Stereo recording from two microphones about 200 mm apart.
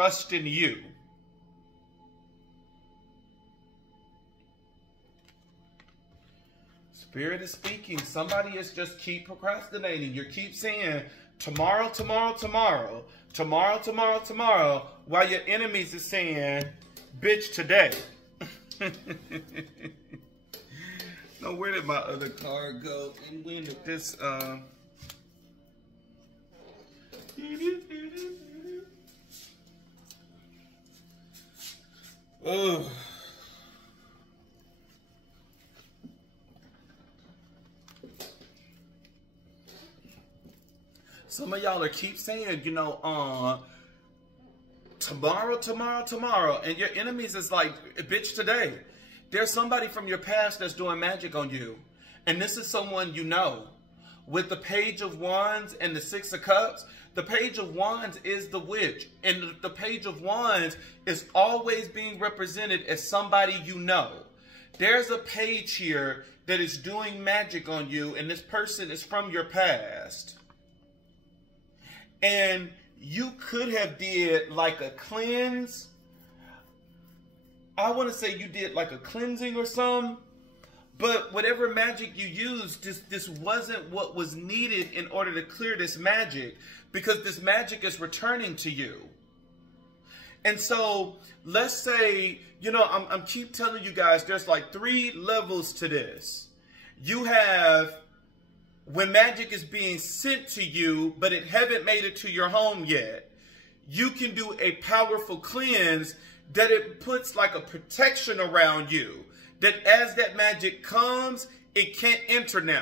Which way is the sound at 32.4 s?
30° left (ahead or behind).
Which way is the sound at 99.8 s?
10° left (ahead or behind).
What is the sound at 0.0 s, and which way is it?
Speech, 10° left (ahead or behind).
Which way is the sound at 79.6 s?
5° left (ahead or behind).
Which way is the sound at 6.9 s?
10° left (ahead or behind).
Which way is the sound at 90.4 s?
10° left (ahead or behind).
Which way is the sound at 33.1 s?
30° left (ahead or behind).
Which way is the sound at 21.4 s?
Centre (ahead or behind).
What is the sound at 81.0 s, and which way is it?
A man's voice, 10° left (ahead or behind).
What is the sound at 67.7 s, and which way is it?
A man's voice, 10° left (ahead or behind).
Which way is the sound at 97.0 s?
15° left (ahead or behind).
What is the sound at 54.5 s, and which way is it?
A man's voice, 10° left (ahead or behind).